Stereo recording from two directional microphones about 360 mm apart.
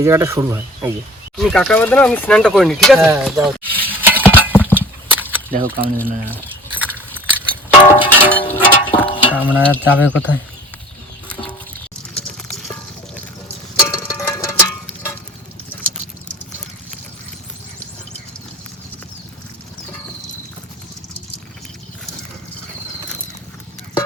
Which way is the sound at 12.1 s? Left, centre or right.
Centre.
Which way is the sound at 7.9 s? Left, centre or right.
Centre.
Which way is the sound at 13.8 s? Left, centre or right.
Centre.